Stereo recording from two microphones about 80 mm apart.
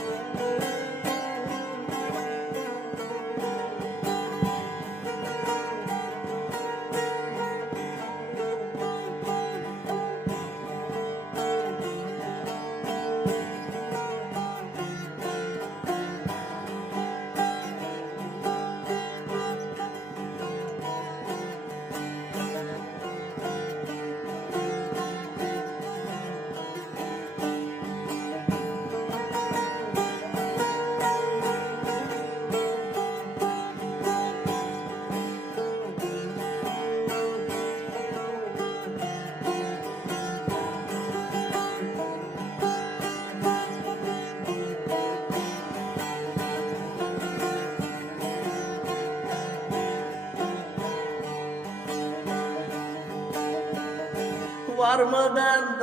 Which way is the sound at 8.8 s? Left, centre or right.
Left.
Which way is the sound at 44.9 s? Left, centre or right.
Left.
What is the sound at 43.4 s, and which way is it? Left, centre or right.
Music, left.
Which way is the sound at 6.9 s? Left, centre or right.
Left.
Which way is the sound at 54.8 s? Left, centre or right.
Centre.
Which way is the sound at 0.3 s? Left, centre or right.
Left.